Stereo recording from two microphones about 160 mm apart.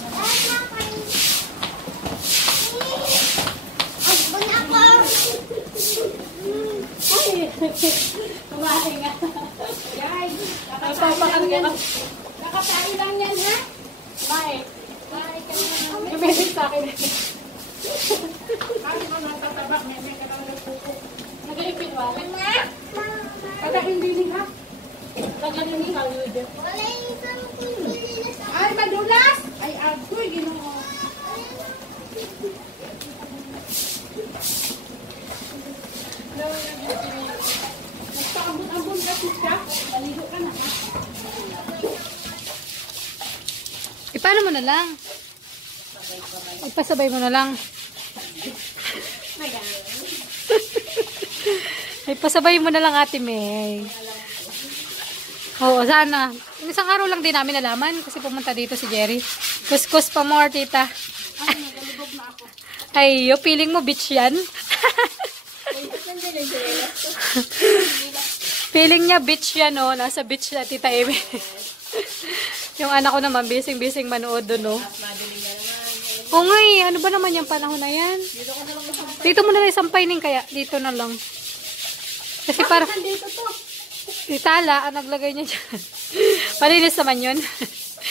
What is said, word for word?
Kumain nga. Guys, nakakain lang yan. Nakakain lang yan, ha? Bye. Bye. May message sa akin. Bakit mo natatabak? May ka lang nagpupok. Nag-iipin wala. Kada hindi ha? Kada hindi ha? Wala yung isang kulilis. Ay, madulas? Ay, agoy. Ginoo. Nagpakabon-abon kasi siya. Maligo ka na, ha? E, paano mo na lang? Ipasabay mo na lang. Ipasabay mo na lang, Ate May. Oo, sana. Isang araw lang din namin nalaman kasi pumunta dito si Jerry. Kuskus pa more, tita. Ay, yung feeling mo bitch yan? Feeling niya bitch yan, no? Nasa beach na, Tita Amy. Yung anak ko naman, bising-bising manood doon, no? O nga eh, ano ba naman yung panahon na yan? Dito mo na lang sampainin kaya. Dito na lang. Kasi para... Itala, ang naglagay niya dyan. Malinis naman yun.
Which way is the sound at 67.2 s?
Centre (ahead or behind).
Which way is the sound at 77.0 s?
20° right (ahead or behind).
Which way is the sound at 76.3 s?
5° right (ahead or behind).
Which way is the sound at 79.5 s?
15° right (ahead or behind).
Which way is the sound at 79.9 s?
Centre (ahead or behind).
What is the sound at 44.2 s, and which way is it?
Speech, 20° right (ahead or behind).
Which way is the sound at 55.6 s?
5° left (ahead or behind).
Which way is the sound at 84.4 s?
5° right (ahead or behind).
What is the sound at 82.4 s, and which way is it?
Rub, 10° right (ahead or behind).